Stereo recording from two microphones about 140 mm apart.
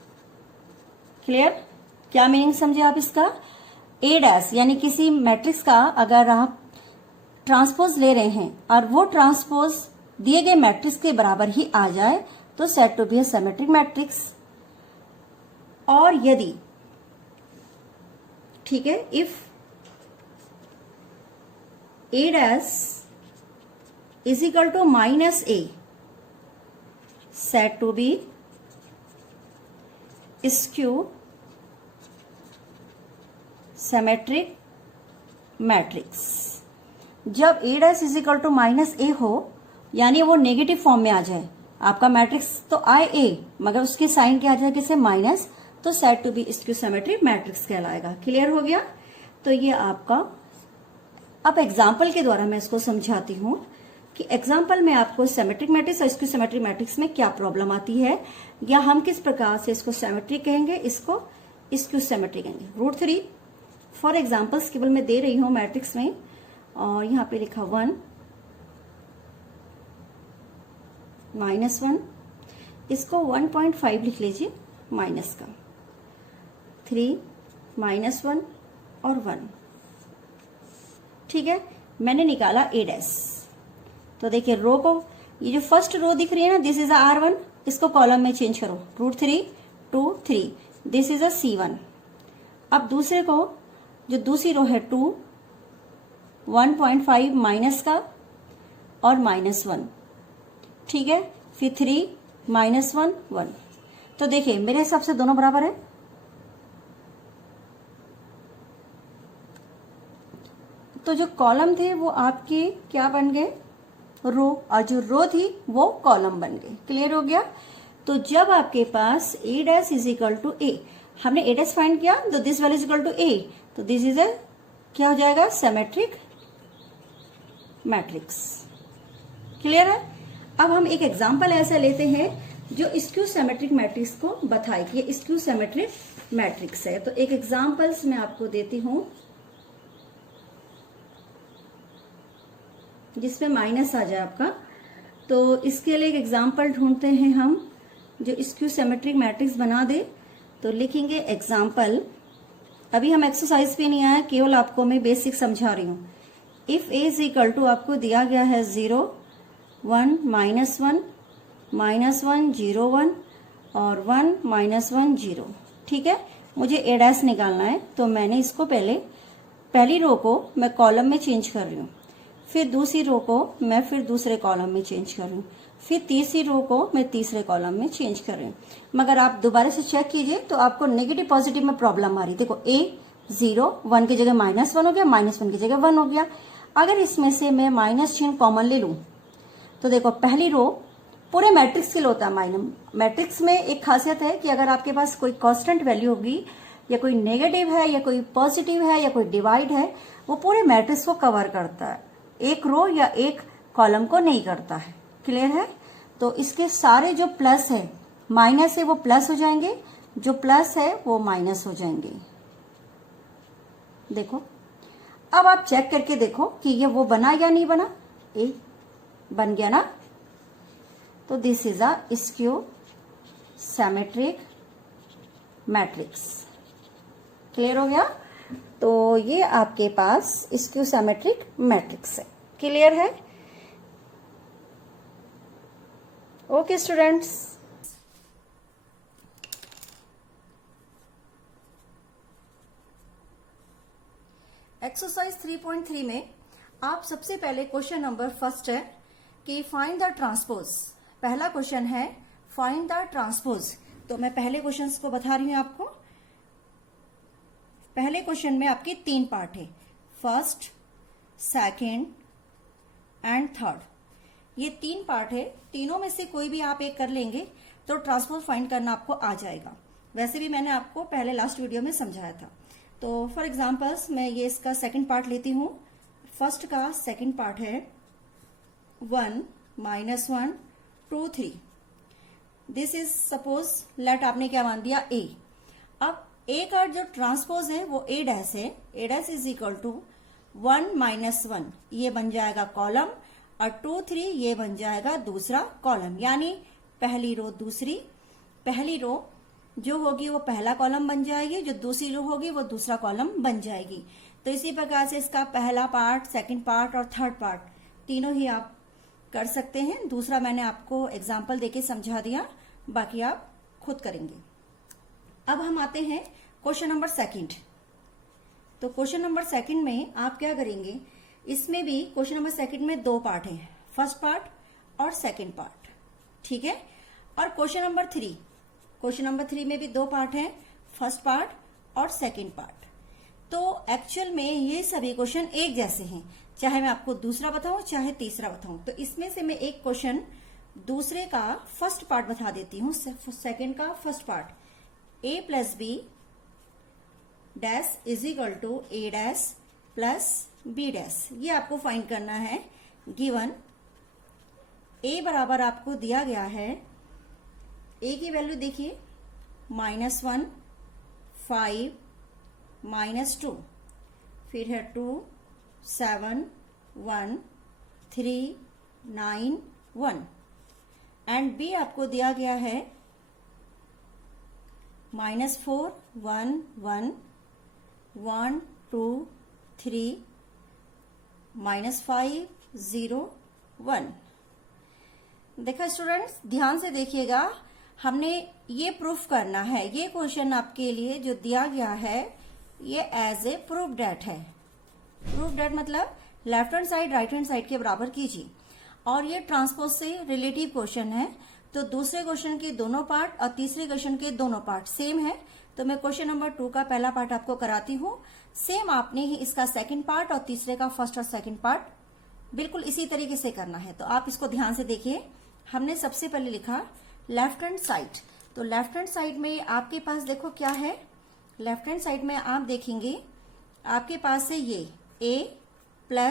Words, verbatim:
Clear? क्या meaning समझे आप इसका? ए डैश यानी किसी मैट्रिक्स का अगर आप ट्रांसपोज ले रहे हैं और वो ट्रांसपोज दिए गए मैट्रिक्स के बराबर ही आ जाए तो said to be a symmetric matrix. और यदि, ठीक है, if A dash is equal to minus A, said to be skew symmetric matrix. जब ए dash is equal to minus ए हो यानी वो नेगेटिव फॉर्म में आ जाए, आपका मैट्रिक्स तो आए ए मगर उसकी साइन क्या आ जाए किसे? माइनस, तो said to be skew symmetric matrix कहलाएगा। क्लियर हो गया? तो ये आपका, अब एग्जाम्पल के द्वारा मैं इसको समझाती हूं कि एग्जाम्पल में आपको सिमेट्रिक मैट्रिक्स और स्क्यू सिमेट्रिक मैट्रिक्स में क्या प्रॉब्लम आती है, या हम किस प्रकार से इसको सिमेट्रिक कहेंगे, इसको स्क्यू सिमेट्रिक कहेंगे। रूट थ्री फॉर एग्जाम्पल्स केवल मैं दे रही हूं मैट्रिक्स में, और यहां पे लिखा वन माइनस वन, इसको वन पॉइंट फाइव लिख लीजिए माइनस का, थ्री माइनस वन और वन। ठीक है, मैंने निकाला ए डैश, तो देखिए रो को, ये जो फर्स्ट रो दिख रही है ना, this is a are one, इसको कॉलम में चेंज करो, root three to three, this is a C one. अब दूसरे को, जो दूसरी रो है to, one point five minus का और माइनस वन, ठीक है, फिर थ्री माइनस वन वन। तो देखिए मेरे हिसाब से दोनों बराबर है, तो जो कॉलम थे वो आपके क्या बन गए? रो, और जो रो थी वो कॉलम बन गए। क्लियर हो गया? तो जब आपके पास ए डैश इज इक्वल टू ए, हमने ए डैश फाइंड किया, तो this value is equal to ए, तो दिस इज ए क्या हो जाएगा? Symmetric matrix. क्लियर है? अब हम एक एग्जांपल ऐसा लेते हैं जो स्क्यू सिमेट्रिक मैट्रिक्स को बताए कि ये स्क्यू सिमेट्रिक मैट्रिक्स है। तो एक एग्जांपल्स मैं आपको देती हूं जिसमें माइनस आ जाए आपका। तो इसके लिए एक एग्जांपल ढूंढते हैं हम जो स्क्यू सिमेट्रिक मैट्रिक्स बना दे। तो लिखेंगे एग्जांपल, अभी हम एक्सरसाइज पे नहीं आए, केवल आपको मैं बेसिक समझा रही हूं। If A is equal to, आपको दिया गया है zero one minus one minus one zero one और वन माइनस वन जीरो। ठीक है, मुझे ए डैश निकालना है, तो मैंने इसको पहले पहली रो को मैं कॉलम में चेंज कर रही हूँ, फिर दूसरी रो को मैं फिर दूसरे कॉलम में चेंज कर रही हूँ, फिर तीसरी रो को मैं तीसरे कॉलम में चेंज कर रही हूँ। मगर आप दोबारा से चेक कीजिए तो आपको नेगेटिव पॉजिटिव में प्रॉब्लम आ रही। देखो ए जीरो, वन की जगह माइनस वन हो गया, माइनस वन की जगह वन हो गया। अगर इसमें से मैं माइनस चिन्ह कॉमन ले लूं तो देखो पहली रो पूरे मैट्रिक्स के लिए होता है माइनस। मैट्रिक्स में एक खासियत है कि अगर आपके पास कोई कांस्टेंट वैल्यू होगी, या कोई नेगेटिव है, या कोई पॉजिटिव है, या कोई डिवाइड है, वो पूरे मैट्रिक्स को कवर करता है, एक रो या एक कॉलम को नहीं करता है। क्लियर है? तो इसके सारे जो प्लस है माइनस है वो प्लस हो जाएंगे, जो प्लस है वो माइनस हो जाएंगे। देखो अब आप चेक करके देखो कि ये वो बना या नहीं बना। ए बन गया ना, तो this is a skew symmetric matrix. Clear हो गया? तो ये आपके पास स्क्यू सिमेट्रिक मैट्रिक्स है। क्लियर है? Okay students, exercise three point three में आप सबसे पहले क्वेश्चन नंबर फर्स्ट है कि फाइंड द ट्रांसपोज। पहला क्वेश्चन है फाइंड द ट्रांसपोज। तो मैं पहले क्वेश्चन को बता रही हूं आपको। पहले क्वेश्चन में आपके तीन पार्ट है, फर्स्ट, सेकेंड एंड थर्ड। ये तीन पार्ट है, तीनों में से कोई भी आप एक कर लेंगे तो ट्रांसपोज फाइंड करना आपको आ जाएगा। वैसे भी मैंने आपको पहले लास्ट वीडियो में समझाया था। तो फॉर एग्जाम्पल्स मैं ये इसका सेकंड पार्ट लेती हूं। फर्स्ट का सेकंड पार्ट है one minus one two three. This is suppose let आपने क्या मान दिया ए। अब ए का जो ट्रांसपोज है वो ए डैश है। ए dash is equal to one minus one, ये बन जाएगा कॉलम, और टू थ्री ये बन जाएगा दूसरा कॉलम। यानी पहली रो दूसरी, पहली रो जो होगी वो पहला कॉलम बन जाएगी, जो दूसरी रो होगी वो दूसरा कॉलम बन जाएगी। तो इसी प्रकार से इसका पहला पार्ट, सेकंड पार्ट और थर्ड पार्ट तीनों ही आप कर सकते हैं। दूसरा मैंने आपको एग्जांपल देके समझा दिया, बाकी आप खुद करेंगे। अब हम आते हैं क्वेश्चन नंबर सेकंड। तो क्वेश्चन नंबर सेकंड में आप क्या करेंगे, इसमें भी क्वेश्चन नंबर सेकंड में दो पार्ट हैं, फर्स्ट पार्ट और सेकंड पार्ट, ठीक है। और question number three, question number three में भी दो पार्ट हैं, फर्स्ट पार्ट और सेकंड पार्ट। तो एक्चुअल में ये सभी क्वेश्चन एक जैसे हैं, चाहे मैं आपको दूसरा बताऊं चाहे तीसरा बताऊं। तो इसमें से मैं एक क्वेश्चन दूसरे का फर्स्ट पार्ट बता देती हूं, सेकंड का first part. A plus B dash is equal to A dash plus B dash, ये आपको फाइंड करना है। गिवन ए बराबर आपको दिया गया है, ए की वैल्यू देखिए minus one, five, minus two, फिर है to, seven, one, three, nine, one. And B आपको दिया गया है minus four, one, one, one, to, three, minus five, zero, one. देखा स्टूडेंट्स, ध्यान से देखिएगा, हमने ये प्रूफ करना है। ये क्वेश्चन आपके लिए जो दिया गया है ये एज ए प्रूफ डेट है। प्रूफ डेट मतलब left hand side right hand side के बराबर कीजिए। और ये ट्रांसपोज से रिलेटिव क्वेश्चन है, तो दूसरे क्वेश्चन के दोनों पार्ट और तीसरे क्वेश्चन के दोनों पार्ट सेम है। तो मैं क्वेश्चन नंबर टू का पहला पार्ट आपको कराती हूँ। सेम आपने ही इसका सेकंड पार्ट और तीसरे का फर्स्ट और सेकंड पार्ट बिल्कुल इसी तरीके से करना है। तो आप इसको ध्यान से देखिए। हमने सबसे पहले लिखा लेफ्ट हैंड साइड। तो लेफ्ट हैंड साइड में आपके पास देखो क्या है, लेफ्ट हैंड साइड में आप देखेंगे आपके पास है ये a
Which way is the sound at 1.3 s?
55° right (ahead or behind).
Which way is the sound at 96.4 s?
40° right (ahead or behind).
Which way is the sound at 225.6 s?
30° right (ahead or behind).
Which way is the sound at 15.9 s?
60° right (ahead or behind).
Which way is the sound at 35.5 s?
50° right (ahead or behind).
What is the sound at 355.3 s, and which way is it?
A woman's voice, 45° left (ahead or behind).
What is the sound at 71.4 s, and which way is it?
A woman's voice, 55° right (ahead or behind).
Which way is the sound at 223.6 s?
30° right (ahead or behind).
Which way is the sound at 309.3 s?
45° left (ahead or behind).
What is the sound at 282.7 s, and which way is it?
A woman's voice, 55° left (ahead or behind).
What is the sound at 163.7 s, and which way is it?
A woman's voice, 70° right (ahead or behind).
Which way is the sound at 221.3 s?
30° right (ahead or behind).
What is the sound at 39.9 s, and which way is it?
A woman's voice, 45° right (ahead or behind).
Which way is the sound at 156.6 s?
55° right (ahead or behind).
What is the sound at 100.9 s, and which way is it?
A woman's voice, 40° right (ahead or behind).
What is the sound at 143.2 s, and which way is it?
A woman's voice, 90° right.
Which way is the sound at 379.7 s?
45° left (ahead or behind).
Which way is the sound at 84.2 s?
50° right (ahead or behind).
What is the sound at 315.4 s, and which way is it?
A woman's voice, 60° left (ahead or behind).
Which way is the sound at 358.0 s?
60° left (ahead or behind).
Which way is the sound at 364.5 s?
65° left (ahead or behind).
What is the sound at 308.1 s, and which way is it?
A woman's voice, 55° left (ahead or behind).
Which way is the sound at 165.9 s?
50° right (ahead or behind).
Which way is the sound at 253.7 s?
80° left.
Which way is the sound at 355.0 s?
45° left (ahead or behind).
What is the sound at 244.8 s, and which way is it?
A woman's voice, 25° left (ahead or behind).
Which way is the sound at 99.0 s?
45° right (ahead or behind).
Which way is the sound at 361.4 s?
50° left (ahead or behind).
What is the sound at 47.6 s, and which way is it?
A woman's voice, 60° right (ahead or behind).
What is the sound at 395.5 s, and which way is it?
A woman's voice, 35° left (ahead or behind).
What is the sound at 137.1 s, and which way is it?
A woman's voice, 90° right.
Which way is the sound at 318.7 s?
50° left (ahead or behind).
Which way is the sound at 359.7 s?
45° left (ahead or behind).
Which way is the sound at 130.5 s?
55° right (ahead or behind).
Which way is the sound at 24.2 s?
65° right (ahead or behind).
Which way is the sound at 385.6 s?
35° left (ahead or behind).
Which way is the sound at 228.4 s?
20° right (ahead or behind).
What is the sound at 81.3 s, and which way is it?
A woman's voice, 55° right (ahead or behind).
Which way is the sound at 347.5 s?
55° left (ahead or behind).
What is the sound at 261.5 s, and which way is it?
A woman's voice, 55° left (ahead or behind).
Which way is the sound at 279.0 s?
60° left (ahead or behind).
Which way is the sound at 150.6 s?
55° right (ahead or behind).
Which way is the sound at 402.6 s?
40° left (ahead or behind).